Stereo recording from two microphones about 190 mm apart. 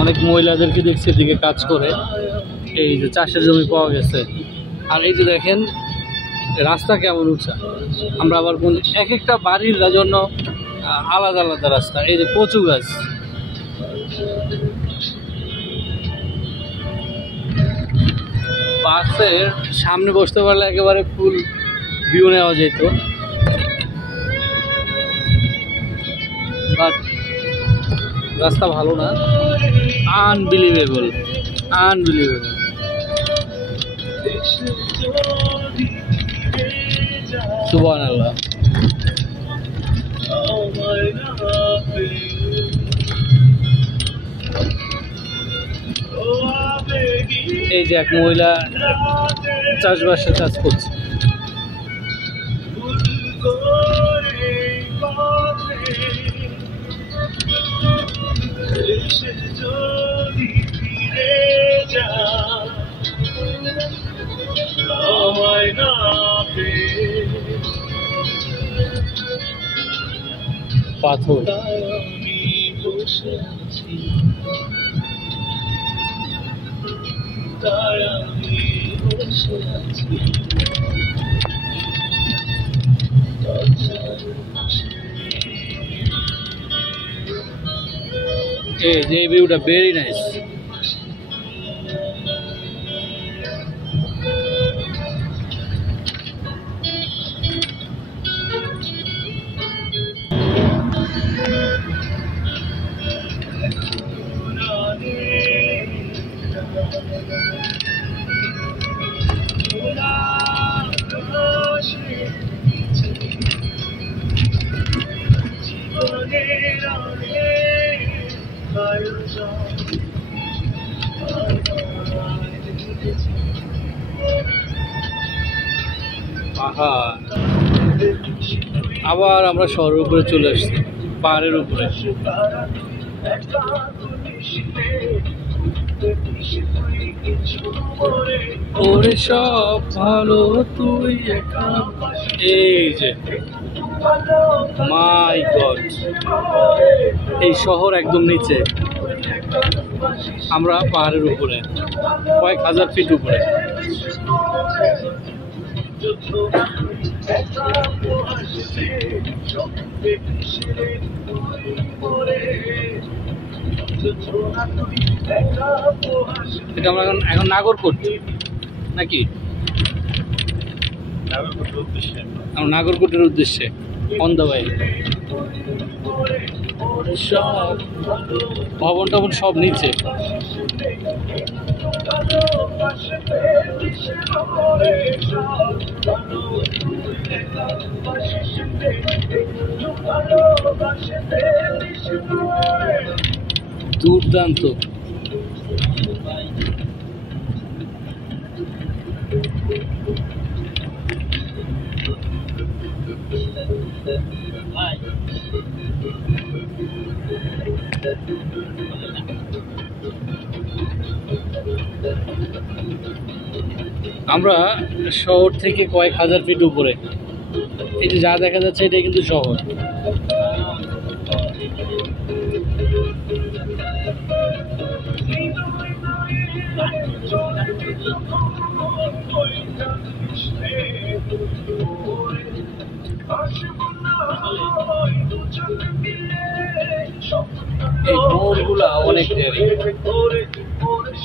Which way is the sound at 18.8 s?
30° left (ahead or behind).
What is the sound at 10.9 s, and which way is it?
Speech, 25° left (ahead or behind).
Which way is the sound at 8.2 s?
25° left (ahead or behind).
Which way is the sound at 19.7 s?
40° left (ahead or behind).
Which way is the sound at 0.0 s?
20° left (ahead or behind).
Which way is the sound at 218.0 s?
30° left (ahead or behind).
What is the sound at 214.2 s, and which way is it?
Speech, 35° left (ahead or behind).